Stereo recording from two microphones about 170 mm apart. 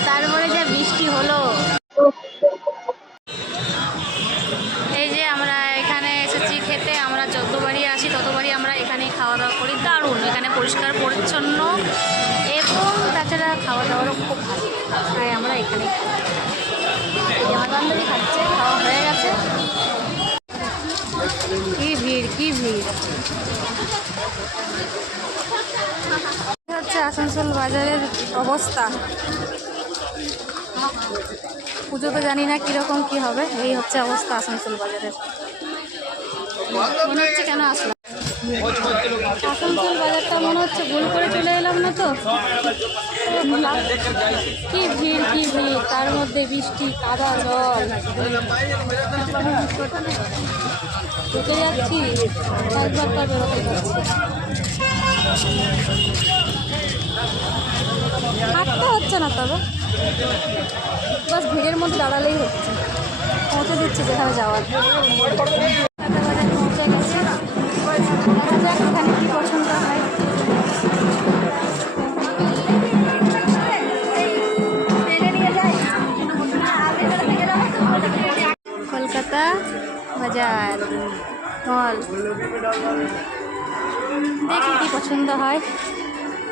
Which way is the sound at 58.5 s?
20° left (ahead or behind).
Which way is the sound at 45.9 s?
25° left (ahead or behind).